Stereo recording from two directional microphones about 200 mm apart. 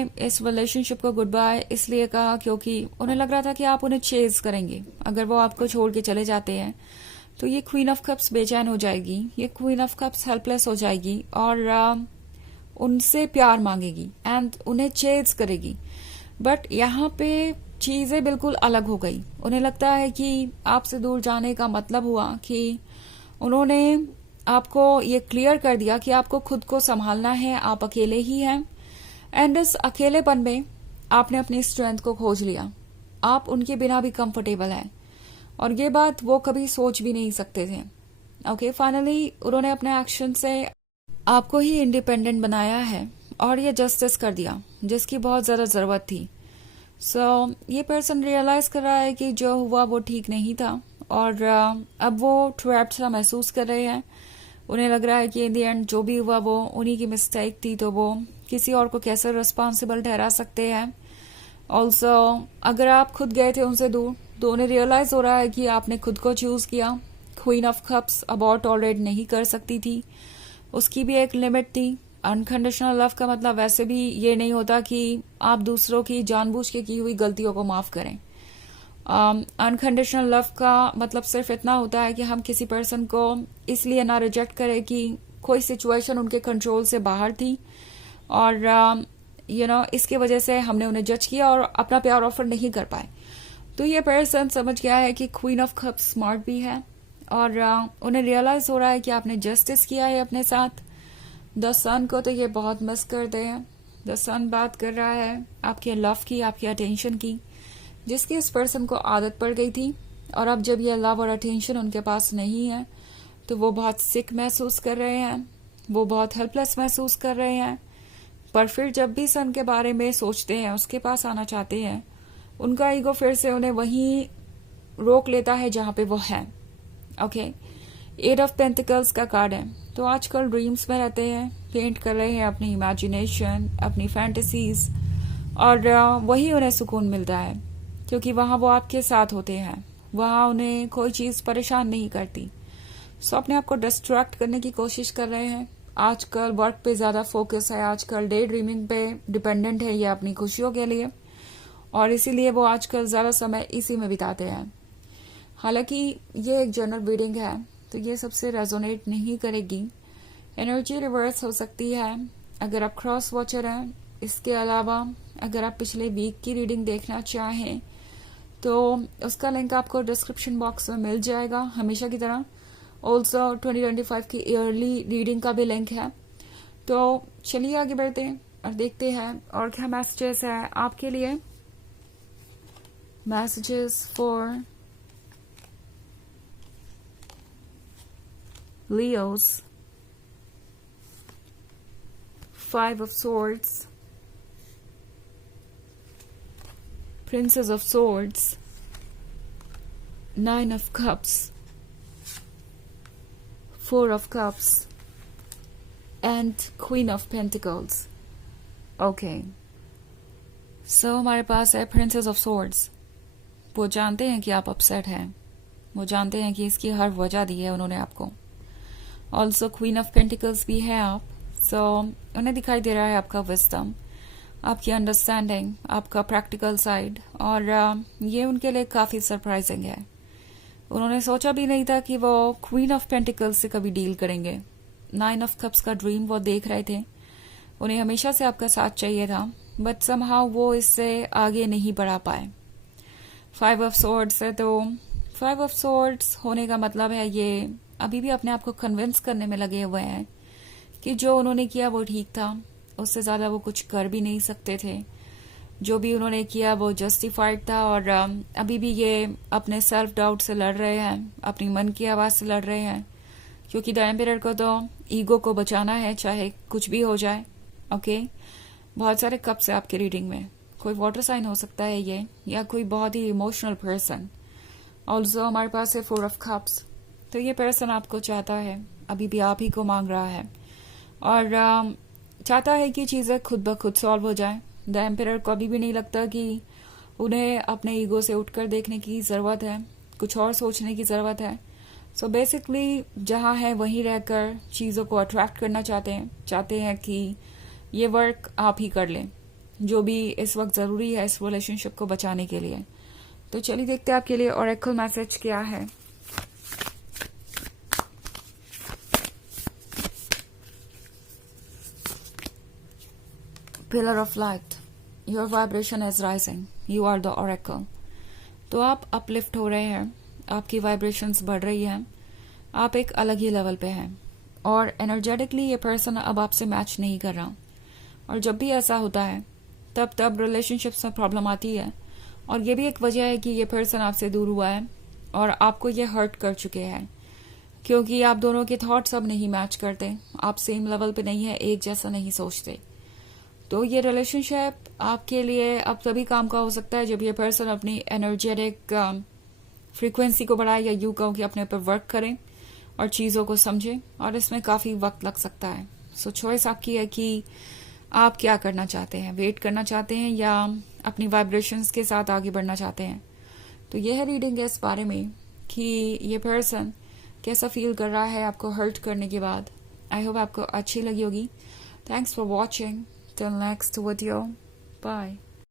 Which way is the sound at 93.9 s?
30° right (ahead or behind).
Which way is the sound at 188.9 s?
5° left (ahead or behind).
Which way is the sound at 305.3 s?
10° right (ahead or behind).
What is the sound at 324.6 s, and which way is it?
Speech, 20° right (ahead or behind).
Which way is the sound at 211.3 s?
35° right (ahead or behind).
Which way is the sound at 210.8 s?
35° right (ahead or behind).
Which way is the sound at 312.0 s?
Centre (ahead or behind).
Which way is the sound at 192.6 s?
10° right (ahead or behind).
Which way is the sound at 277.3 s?
35° right (ahead or behind).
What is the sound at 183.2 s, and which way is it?
Speech, 15° left (ahead or behind).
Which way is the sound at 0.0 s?
35° right (ahead or behind).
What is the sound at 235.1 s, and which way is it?
Speech, 30° right (ahead or behind).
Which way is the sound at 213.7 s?
35° right (ahead or behind).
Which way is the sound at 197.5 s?
35° right (ahead or behind).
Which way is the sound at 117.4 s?
35° right (ahead or behind).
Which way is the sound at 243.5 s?
30° right (ahead or behind).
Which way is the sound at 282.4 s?
30° right (ahead or behind).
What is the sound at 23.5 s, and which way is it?
A woman's voice, 30° right (ahead or behind).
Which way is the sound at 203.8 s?
25° right (ahead or behind).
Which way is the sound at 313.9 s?
15° right (ahead or behind).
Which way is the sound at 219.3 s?
30° right (ahead or behind).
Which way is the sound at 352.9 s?
30° right (ahead or behind).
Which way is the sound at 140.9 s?
30° right (ahead or behind).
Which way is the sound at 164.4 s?
20° right (ahead or behind).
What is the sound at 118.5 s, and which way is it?
A woman's voice, 35° right (ahead or behind).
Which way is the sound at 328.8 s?
30° right (ahead or behind).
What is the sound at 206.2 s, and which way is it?
A woman's voice, 25° right (ahead or behind).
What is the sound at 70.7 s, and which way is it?
A woman's voice, 35° right (ahead or behind).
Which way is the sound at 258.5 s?
30° right (ahead or behind).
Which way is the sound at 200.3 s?
30° right (ahead or behind).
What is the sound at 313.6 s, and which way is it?
Computer keyboard, 5° left (ahead or behind).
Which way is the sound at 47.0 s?
35° right (ahead or behind).